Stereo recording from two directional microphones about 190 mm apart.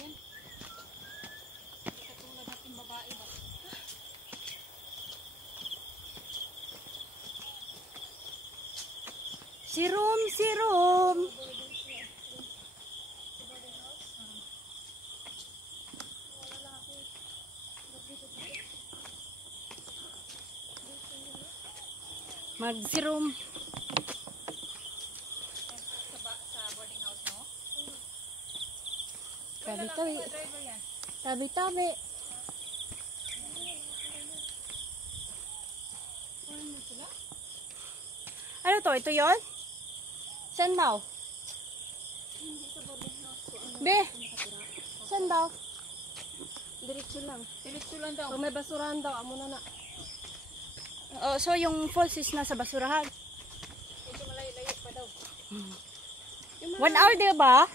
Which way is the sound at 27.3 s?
10° right (ahead or behind).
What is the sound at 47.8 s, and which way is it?
Speech, centre (ahead or behind).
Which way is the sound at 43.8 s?
15° right (ahead or behind).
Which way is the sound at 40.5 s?
15° right (ahead or behind).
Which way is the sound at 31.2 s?
20° right (ahead or behind).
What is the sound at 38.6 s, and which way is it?
Speech, 10° right (ahead or behind).